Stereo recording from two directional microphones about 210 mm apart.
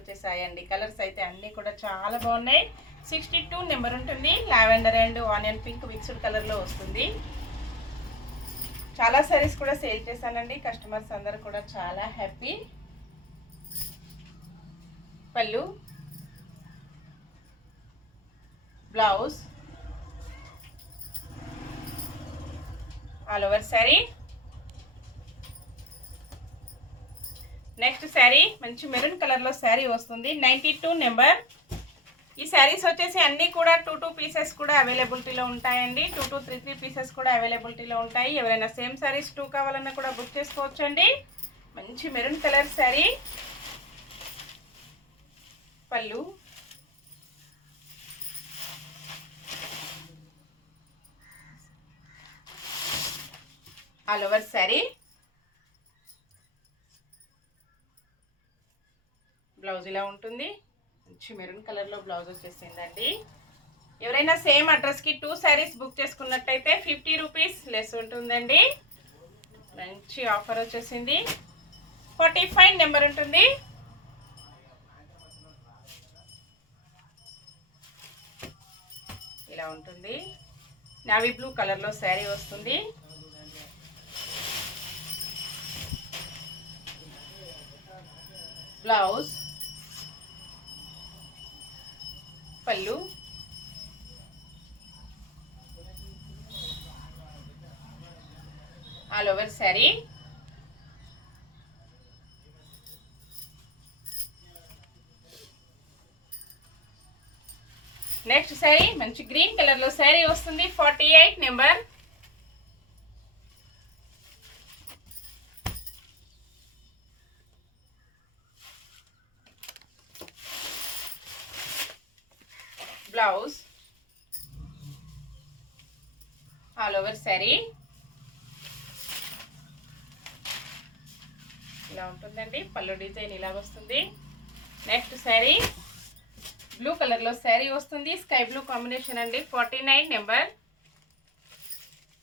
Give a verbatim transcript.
వచ్చేసాయండి. Colours అయితే అన్నీ కూడా చాలా బాగున్నాయి. సిక్స్టీ టూ నెంబర్ ఉంటుంది. Lavender and onion pink mixed కలర్లో వస్తుంది. చాలా సారీస్ కూడా సేల్ చేశానండి. కస్టమర్స్ అందరు కూడా చాలా హ్యాపీ. పళ్ళు, blouse, all over sari. Next sari మంచి మెరూన్ కలర్లో శారీ వస్తుంది. Ninety two number. ఈ శారీస్ వచ్చేసి అన్నీ కూడా టూ టూ పీసెస్ కూడా అవైలబిలిటీలో ఉంటాయండి. Two two three three pieces కూడా అవైలబిలిటీలో ఉంటాయి. ఎవరైనా సేమ్ శారీస్ టూ కావాలన్నా కూడా బుక్ చేసుకోవచ్చండి. మంచి మెరూన్ కలర్ శారీ. పళ్ళు, ఆల్ ఓవర్ శారీ. బ్లౌజ్ ఇలా ఉంటుంది. మంచి మెరూన్ కలర్లో బ్లౌజ్ వచ్చేసిందండి. ఎవరైనా సేమ్ అడ్రస్కి టూ శారీస్ బుక్ చేసుకున్నట్టయితే ఫిఫ్టీ రూపీస్ లెస్ ఉంటుందండి. మంచి ఆఫర్ వచ్చేసింది. ఫార్టీ ఫైవ్ నెంబర్ ఉంటుంది. ఇలా ఉంటుంది. నావీ బ్లూ కలర్లో శారీ వస్తుంది. బ్లౌజ్, పళ్ళు, all over sari. Next sari మంచి గ్రీన్ కలర్లో శారీ వస్తుంది. Forty eight number. Blouse, all over sari. ఇలా ఉంటుందండి. పళ్ళు డిజైన్ ఇలా వస్తుంది. నెక్స్ట్ శారీ బ్లూ కలర్లో శారీ వస్తుంది. స్కై బ్లూ కాంబినేషన్ అండి. Forty nine number.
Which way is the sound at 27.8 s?
5° left (ahead or behind).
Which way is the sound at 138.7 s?
10° left (ahead or behind).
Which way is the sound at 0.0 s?
15° left (ahead or behind).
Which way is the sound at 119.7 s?
45° right (ahead or behind).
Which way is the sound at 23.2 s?
15° left (ahead or behind).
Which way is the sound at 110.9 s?
10° left (ahead or behind).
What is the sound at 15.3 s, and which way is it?
A woman's voice, 10° left (ahead or behind).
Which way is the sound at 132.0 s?
10° left (ahead or behind).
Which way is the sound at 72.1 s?
25° left (ahead or behind).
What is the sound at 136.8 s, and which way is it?
Speech, 20° left (ahead or behind).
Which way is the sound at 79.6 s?
15° left (ahead or behind).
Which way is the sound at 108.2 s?
15° left (ahead or behind).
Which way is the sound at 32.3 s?
10° left (ahead or behind).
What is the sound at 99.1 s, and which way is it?
A woman's voice, 20° left (ahead or behind).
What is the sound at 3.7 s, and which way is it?
A woman's voice, 20° left (ahead or behind).